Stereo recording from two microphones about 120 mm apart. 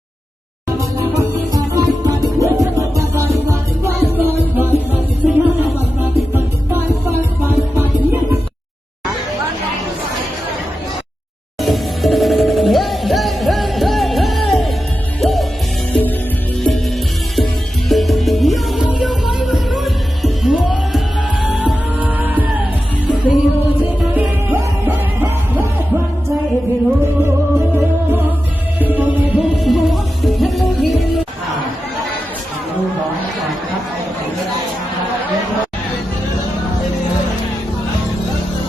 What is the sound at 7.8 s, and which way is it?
Music, 20° right (ahead or behind).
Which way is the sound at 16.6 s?
Centre (ahead or behind).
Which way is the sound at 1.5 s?
30° right (ahead or behind).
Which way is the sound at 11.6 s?
Centre (ahead or behind).